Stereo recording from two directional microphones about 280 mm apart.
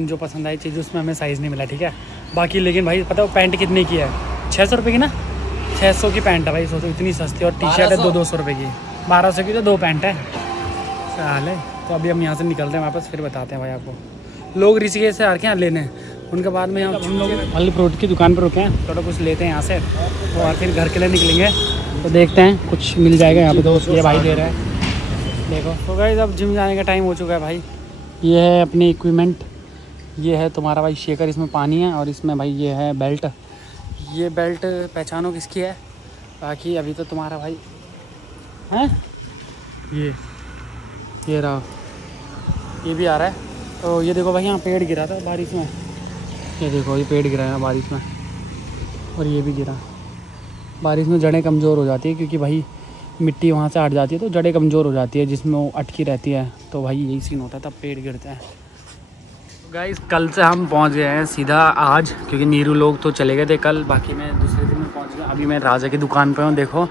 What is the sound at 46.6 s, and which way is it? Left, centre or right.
Speech, centre.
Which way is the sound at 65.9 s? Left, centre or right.
Centre.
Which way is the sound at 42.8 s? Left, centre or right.
Centre.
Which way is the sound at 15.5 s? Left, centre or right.
Left.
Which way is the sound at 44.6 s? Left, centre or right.
Left.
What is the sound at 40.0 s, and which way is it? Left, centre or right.
Speech, centre.